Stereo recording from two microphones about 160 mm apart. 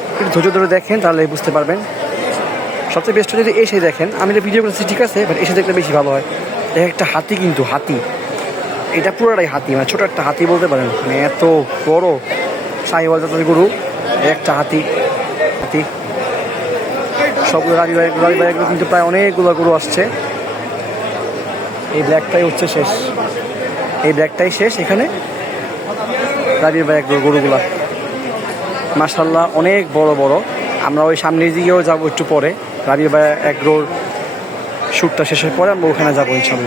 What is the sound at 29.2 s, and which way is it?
Speech, 10° left (ahead or behind).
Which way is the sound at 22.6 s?
35° right (ahead or behind).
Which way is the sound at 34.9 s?
Centre (ahead or behind).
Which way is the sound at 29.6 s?
5° right (ahead or behind).